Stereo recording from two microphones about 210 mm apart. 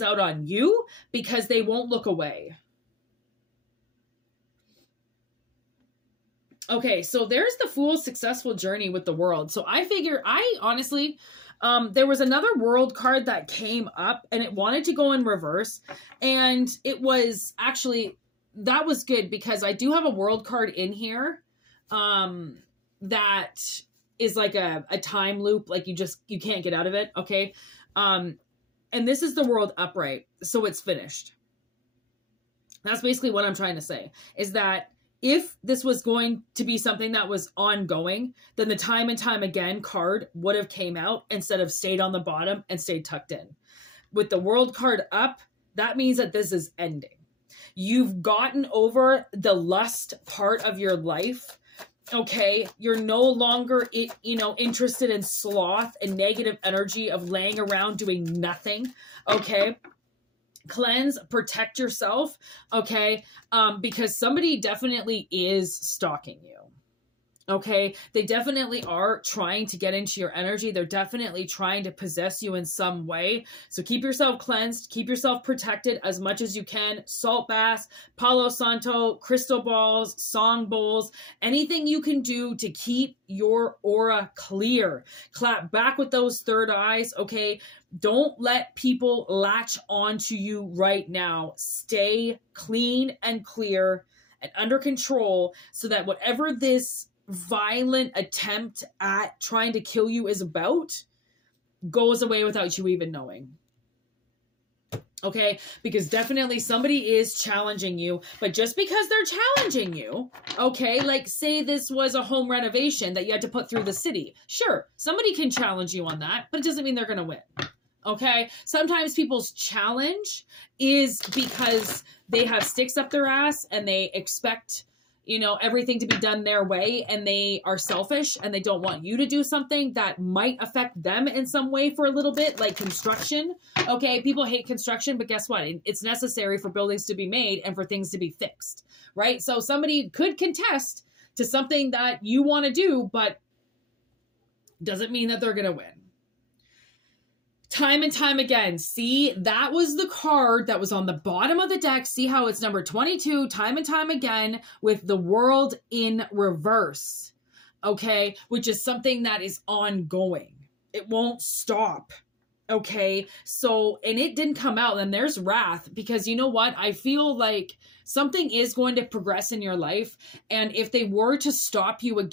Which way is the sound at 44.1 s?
20° right (ahead or behind).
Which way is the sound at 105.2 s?
20° right (ahead or behind).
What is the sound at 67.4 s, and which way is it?
Speech, 20° right (ahead or behind).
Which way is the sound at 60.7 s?
15° right (ahead or behind).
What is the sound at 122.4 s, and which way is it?
A woman's voice, 20° right (ahead or behind).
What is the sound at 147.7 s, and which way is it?
Speech, 20° right (ahead or behind).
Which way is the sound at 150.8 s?
25° right (ahead or behind).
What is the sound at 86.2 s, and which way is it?
Speech, 20° right (ahead or behind).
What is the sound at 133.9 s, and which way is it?
Speech, 25° right (ahead or behind).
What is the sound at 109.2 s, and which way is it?
A woman's voice, 20° right (ahead or behind).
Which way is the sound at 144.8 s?
20° right (ahead or behind).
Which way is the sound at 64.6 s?
25° right (ahead or behind).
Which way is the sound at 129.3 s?
20° right (ahead or behind).